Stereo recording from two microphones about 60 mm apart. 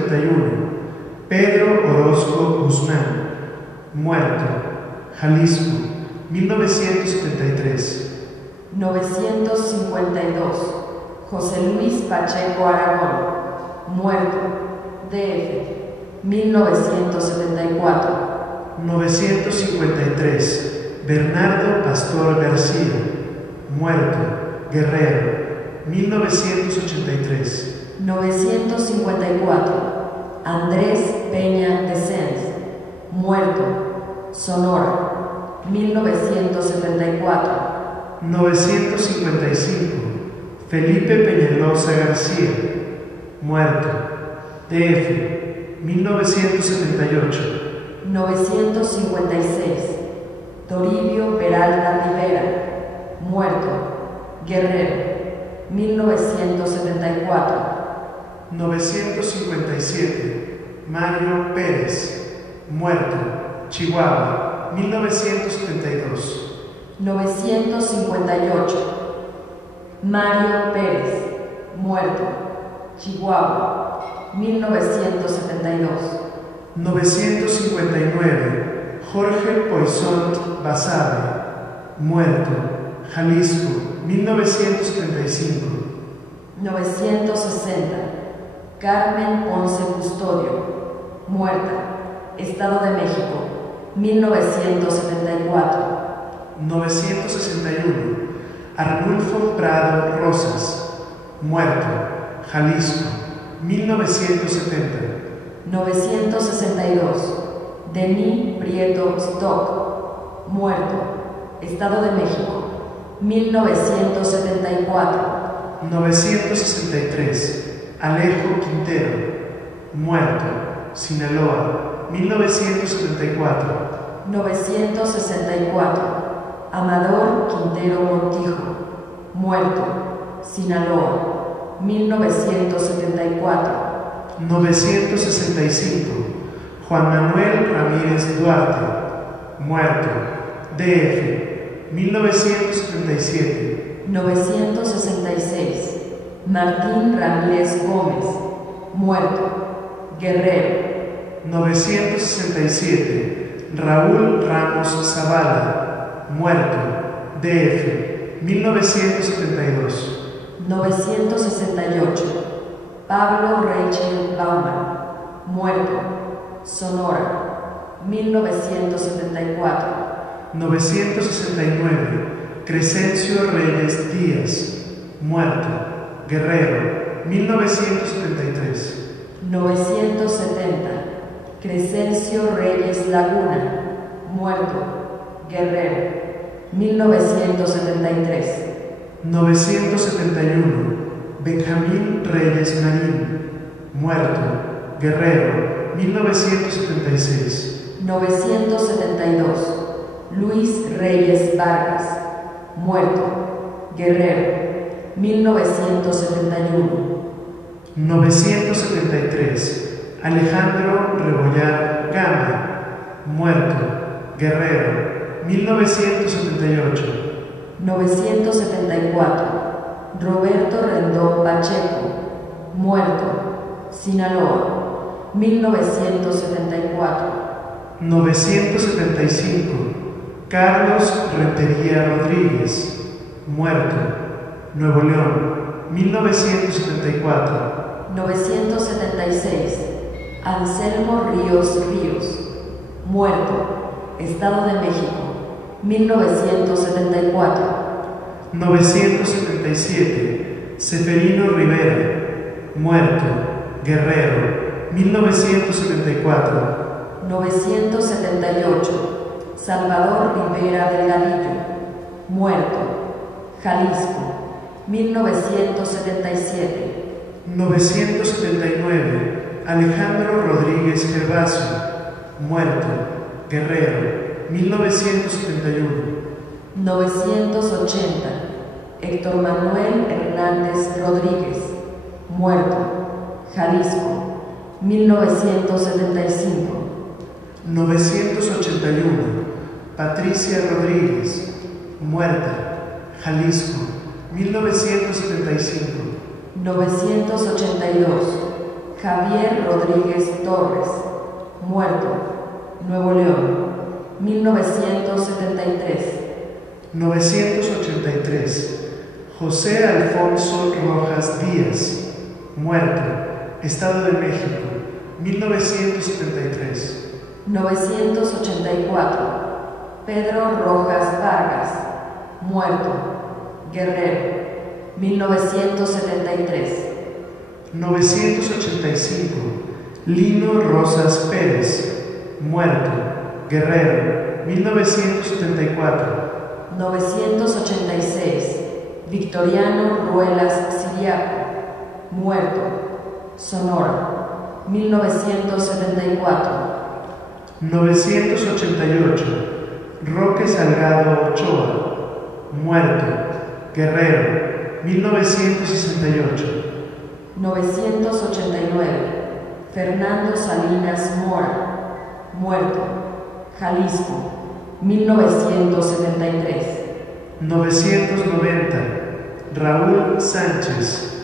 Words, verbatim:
setenta y uno. Pedro Orozco Guzmán, muerto, Jalisco, mil novecientos setenta y tres. novecientos cincuenta y dos. José Luis Pacheco Aragón, muerto, D F, mil novecientos setenta y cuatro. novecientos cincuenta y tres. Bernardo Pastor García, muerto, Guerrero, mil novecientos ochenta y tres. novecientos cincuenta y cuatro. Andrés Peña Descens, muerto, Sonora, mil novecientos setenta y cuatro. novecientos cincuenta y cinco. Felipe Peñalosa García, muerto, D F, mil novecientos setenta y ocho. novecientos cincuenta y seis. Toribio Peralta Rivera, muerto, Guerrero, mil novecientos setenta y cuatro. novecientos cincuenta y siete. Mario Pérez, muerto, Chihuahua, mil novecientos setenta y dos. novecientos cincuenta y ocho. Mario Pérez, muerto, Chihuahua, mil novecientos setenta y dos. novecientos cincuenta y nueve. Jorge Poisson Basabe, muerto, Jalisco, mil novecientos setenta y cinco. novecientos sesenta. Carmen Ponce Custodio, muerta, Estado de México, mil novecientos setenta y cuatro. novecientos sesenta y uno. Arnulfo Prado Rosas, muerto, Jalisco, mil novecientos setenta. novecientos sesenta y dos. Denis Prieto Stock, muerto, Estado de México, mil novecientos setenta y cuatro. novecientos sesenta y tres. Alejo Quintero, muerto, Sinaloa, mil novecientos setenta y cuatro. novecientos sesenta y cuatro. Amador Quintero Montijo, muerto, Sinaloa, mil novecientos setenta y cuatro. novecientos sesenta y cinco. Juan Manuel Ramírez Duarte, muerto, D F, mil novecientos setenta y siete. novecientos sesenta y seis. Martín Ramírez Gómez, muerto, Guerrero, novecientos sesenta y siete. Raúl Ramos Zavala, muerto, D F, mil novecientos setenta y dos. novecientos sesenta y ocho. Pablo Rachel Bauman, muerto, Sonora, mil novecientos setenta y cuatro. novecientos sesenta y nueve. Crescencio Reyes Díaz, muerto, Guerrero, mil novecientos setenta y tres. novecientos setenta. Crescencio Reyes Laguna, muerto, Guerrero, mil novecientos setenta y tres. novecientos setenta y uno, Benjamín Reyes Marín, muerto, Guerrero, mil novecientos setenta y seis. novecientos setenta y dos, Luis Reyes Vargas, muerto, Guerrero, mil novecientos setenta y uno. novecientos setenta y tres, Alejandro Rebollar Gama, muerto, Guerrero, mil novecientos setenta y ocho. novecientos setenta y cuatro, Roberto Rendón Pacheco, muerto, Sinaloa, mil novecientos setenta y cuatro. novecientos setenta y cinco, Carlos Rentería Rodríguez, muerto, Nuevo León, mil novecientos setenta y cuatro. novecientos setenta y seis, Anselmo Ríos Ríos, muerto, Estado de México, mil novecientos setenta y cuatro. novecientos setenta y siete, Seferino Rivera, muerto, Guerrero, mil novecientos setenta y cuatro. novecientos setenta y ocho, Salvador Rivera Delgadillo, muerto, Jalisco, mil novecientos setenta y siete. novecientos setenta y nueve, Alejandro Rodríguez Gervasio, muerto, Guerrero, mil novecientos setenta y uno. novecientos ochenta, Héctor Manuel Hernández Rodríguez, muerto, Jalisco, mil novecientos setenta y cinco. novecientos ochenta y uno, Patricia Rodríguez, muerta, Jalisco, mil novecientos setenta y cinco. novecientos ochenta y dos, Javier Rodríguez Torres, muerto, Nuevo León, mil novecientos setenta y tres. novecientos ochenta y tres, José Alfonso Rojas Díaz, muerto, Estado de México, mil novecientos setenta y tres. novecientos ochenta y cuatro, Pedro Rojas Vargas, muerto, Guerrero, mil novecientos setenta y tres. novecientos ochenta y cinco, Lino Rosas Pérez, muerto, Guerrero, mil novecientos setenta y cuatro. novecientos ochenta y seis, Victoriano Ruelas Siriaco, muerto, Sonora, mil novecientos setenta y cuatro. novecientos ochenta y ocho, Roque Salgado Ochoa, muerto, Guerrero, mil novecientos sesenta y ocho. novecientos ochenta y nueve, Fernando Salinas Mora, muerto, Jalisco, mil novecientos setenta y tres. novecientos noventa, Raúl Sánchez,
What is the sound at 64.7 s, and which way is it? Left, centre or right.
A woman's voice, right.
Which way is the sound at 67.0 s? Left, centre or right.
Centre.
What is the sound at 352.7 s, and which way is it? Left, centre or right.
A woman's voice, centre.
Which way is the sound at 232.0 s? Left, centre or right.
Centre.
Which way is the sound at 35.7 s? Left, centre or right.
Centre.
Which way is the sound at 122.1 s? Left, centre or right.
Centre.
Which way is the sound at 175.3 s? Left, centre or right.
Centre.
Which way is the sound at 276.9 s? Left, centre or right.
Centre.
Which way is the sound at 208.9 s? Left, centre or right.
Centre.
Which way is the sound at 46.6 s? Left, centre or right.
Centre.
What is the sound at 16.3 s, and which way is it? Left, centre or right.
A woman's voice, centre.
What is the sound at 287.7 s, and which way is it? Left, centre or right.
A woman's voice, centre.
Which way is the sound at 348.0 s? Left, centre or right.
Centre.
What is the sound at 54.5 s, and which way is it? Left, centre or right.
A woman's voice, centre.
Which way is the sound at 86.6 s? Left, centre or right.
Centre.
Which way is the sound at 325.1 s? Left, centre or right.
Centre.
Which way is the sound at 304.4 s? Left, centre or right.
Centre.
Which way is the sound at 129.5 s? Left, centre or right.
Centre.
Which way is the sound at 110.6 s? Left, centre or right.
Centre.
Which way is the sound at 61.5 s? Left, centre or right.
Centre.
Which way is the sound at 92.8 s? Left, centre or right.
Centre.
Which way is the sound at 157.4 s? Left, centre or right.
Centre.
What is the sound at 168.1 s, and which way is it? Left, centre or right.
A woman's voice, centre.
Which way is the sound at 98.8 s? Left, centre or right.
Centre.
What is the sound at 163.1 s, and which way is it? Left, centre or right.
A woman's voice, centre.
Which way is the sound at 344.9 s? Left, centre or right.
Centre.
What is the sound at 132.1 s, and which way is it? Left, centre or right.
A man's voice, centre.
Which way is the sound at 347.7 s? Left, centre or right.
Centre.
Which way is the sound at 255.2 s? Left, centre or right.
Centre.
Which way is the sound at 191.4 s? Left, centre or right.
Centre.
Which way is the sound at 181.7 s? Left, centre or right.
Centre.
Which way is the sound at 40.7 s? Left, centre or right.
Centre.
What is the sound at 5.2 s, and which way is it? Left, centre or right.
A woman's voice, centre.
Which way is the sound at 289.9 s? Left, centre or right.
Centre.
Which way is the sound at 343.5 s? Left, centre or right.
Right.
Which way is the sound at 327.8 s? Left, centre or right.
Centre.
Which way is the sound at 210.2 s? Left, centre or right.
Centre.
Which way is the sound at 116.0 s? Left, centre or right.
Centre.